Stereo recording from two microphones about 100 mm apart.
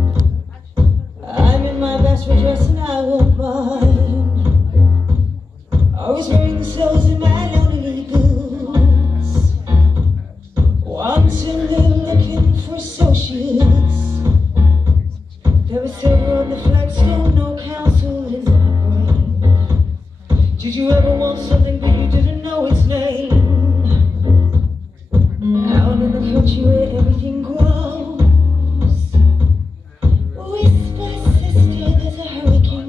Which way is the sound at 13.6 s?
45° right (ahead or behind).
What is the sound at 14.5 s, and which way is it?
Music, 35° right (ahead or behind).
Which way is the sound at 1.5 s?
40° right (ahead or behind).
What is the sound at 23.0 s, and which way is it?
Music, 40° right (ahead or behind).